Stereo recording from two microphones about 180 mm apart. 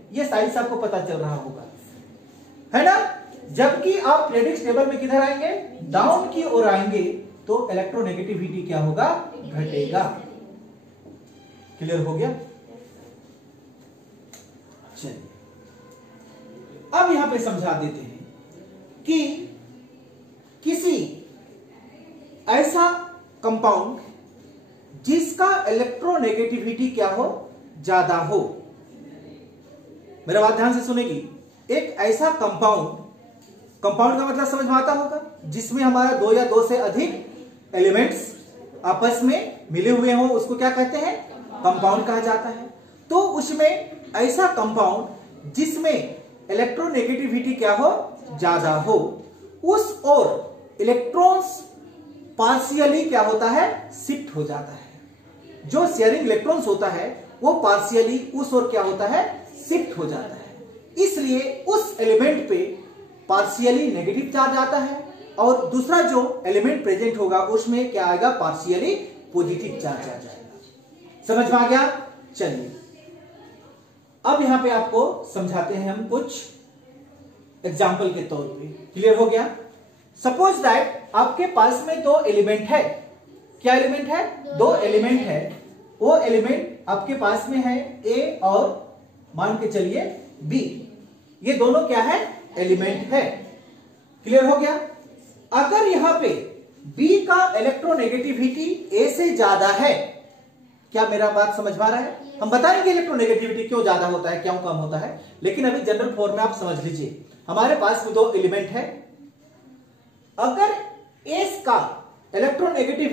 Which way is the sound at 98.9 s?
15° right (ahead or behind).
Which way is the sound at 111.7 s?
15° right (ahead or behind).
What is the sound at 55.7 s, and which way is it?
A man's voice, 20° right (ahead or behind).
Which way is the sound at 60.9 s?
20° right (ahead or behind).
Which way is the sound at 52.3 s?
15° right (ahead or behind).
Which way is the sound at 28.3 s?
20° right (ahead or behind).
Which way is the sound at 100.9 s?
20° right (ahead or behind).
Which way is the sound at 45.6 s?
15° right (ahead or behind).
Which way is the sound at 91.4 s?
10° right (ahead or behind).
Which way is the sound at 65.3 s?
20° right (ahead or behind).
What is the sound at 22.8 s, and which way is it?
A woman's voice, 30° right (ahead or behind).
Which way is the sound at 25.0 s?
20° right (ahead or behind).